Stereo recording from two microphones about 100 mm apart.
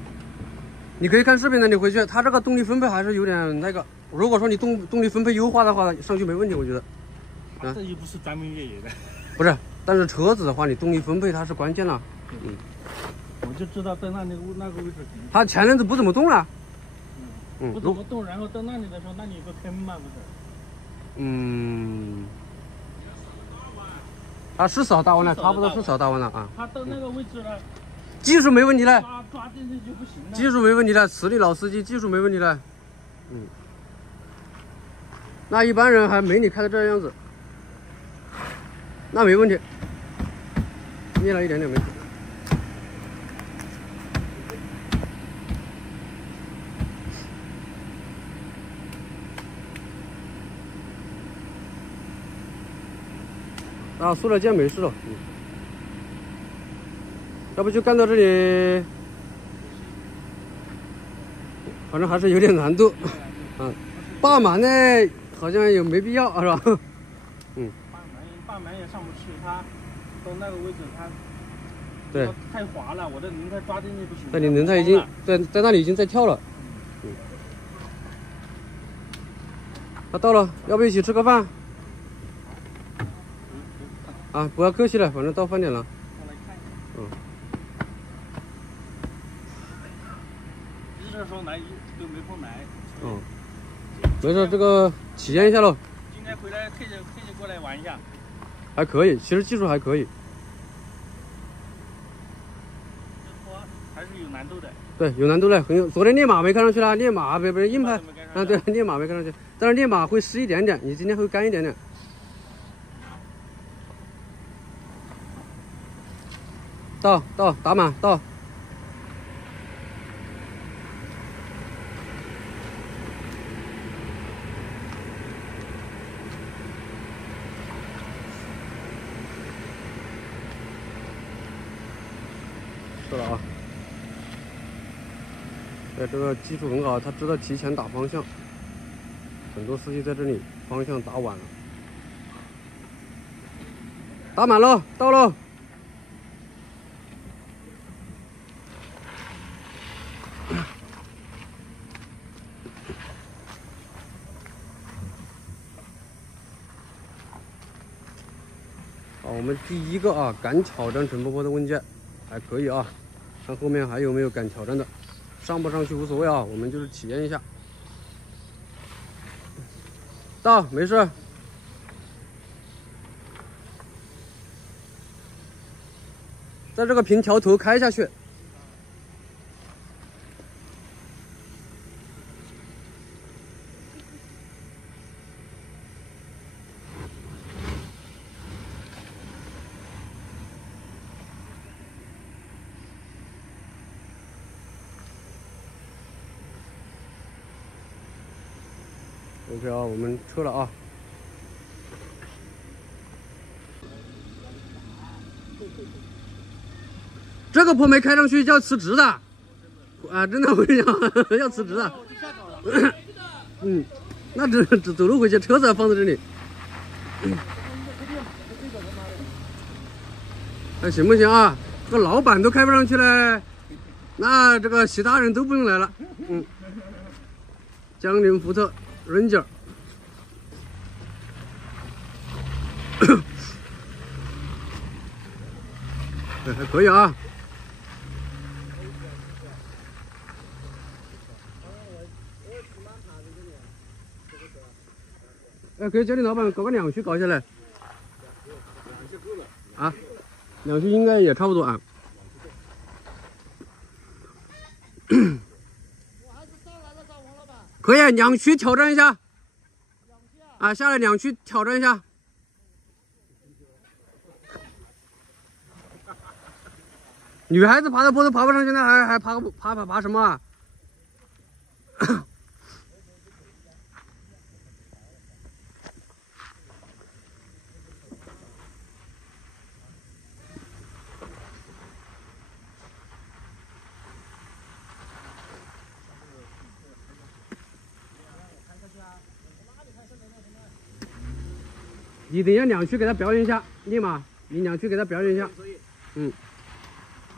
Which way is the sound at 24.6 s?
10° right (ahead or behind).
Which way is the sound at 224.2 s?
Centre (ahead or behind).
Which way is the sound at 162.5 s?
10° right (ahead or behind).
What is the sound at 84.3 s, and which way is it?
A man's voice, 30° right (ahead or behind).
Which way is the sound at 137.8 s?
Centre (ahead or behind).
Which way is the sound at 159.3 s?
10° left (ahead or behind).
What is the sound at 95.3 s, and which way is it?
Speech, 25° right (ahead or behind).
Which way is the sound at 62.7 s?
30° right (ahead or behind).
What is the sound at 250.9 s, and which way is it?
Speech, 45° right (ahead or behind).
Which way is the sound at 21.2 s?
20° right (ahead or behind).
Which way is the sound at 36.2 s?
30° left (ahead or behind).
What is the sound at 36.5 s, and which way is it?
Speech, 10° left (ahead or behind).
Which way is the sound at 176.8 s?
10° right (ahead or behind).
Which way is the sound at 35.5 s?
5° left (ahead or behind).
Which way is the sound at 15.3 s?
15° right (ahead or behind).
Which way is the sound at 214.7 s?
5° left (ahead or behind).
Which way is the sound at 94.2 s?
45° right (ahead or behind).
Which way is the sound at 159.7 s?
10° right (ahead or behind).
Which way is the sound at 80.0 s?
25° right (ahead or behind).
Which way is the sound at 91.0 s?
15° right (ahead or behind).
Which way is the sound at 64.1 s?
40° right (ahead or behind).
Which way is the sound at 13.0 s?
5° right (ahead or behind).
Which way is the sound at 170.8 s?
15° right (ahead or behind).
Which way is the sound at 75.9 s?
60° right (ahead or behind).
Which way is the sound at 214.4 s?
20° left (ahead or behind).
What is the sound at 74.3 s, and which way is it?
A man's voice, 25° right (ahead or behind).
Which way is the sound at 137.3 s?
15° left (ahead or behind).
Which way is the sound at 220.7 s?
Centre (ahead or behind).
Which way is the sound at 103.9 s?
15° right (ahead or behind).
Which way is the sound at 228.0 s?
5° left (ahead or behind).